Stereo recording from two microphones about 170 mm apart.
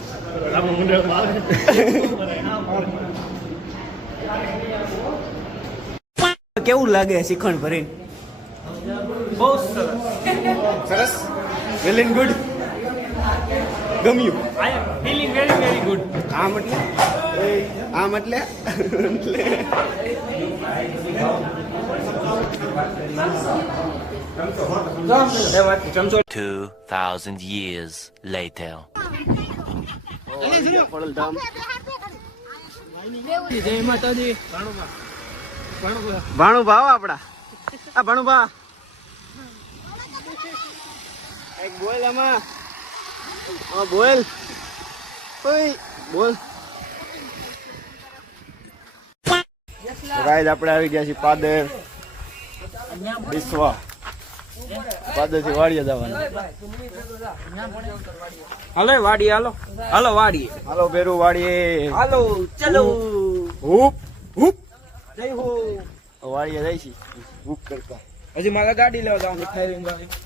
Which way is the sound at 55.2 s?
Centre (ahead or behind).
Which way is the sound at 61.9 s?
15° right (ahead or behind).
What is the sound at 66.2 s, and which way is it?
Speech, 5° right (ahead or behind).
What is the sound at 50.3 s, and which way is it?
Speech, 15° right (ahead or behind).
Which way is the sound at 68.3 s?
50° left (ahead or behind).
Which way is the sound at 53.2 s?
5° right (ahead or behind).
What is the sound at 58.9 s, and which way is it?
Speech, 15° left (ahead or behind).